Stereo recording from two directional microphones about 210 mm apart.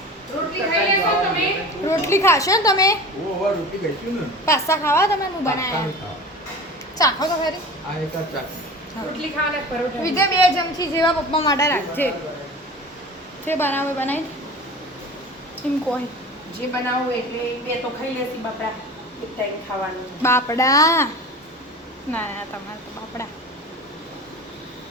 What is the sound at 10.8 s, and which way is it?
A woman's voice, 25° left (ahead or behind).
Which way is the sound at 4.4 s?
15° left (ahead or behind).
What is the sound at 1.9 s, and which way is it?
A woman's voice, 15° left (ahead or behind).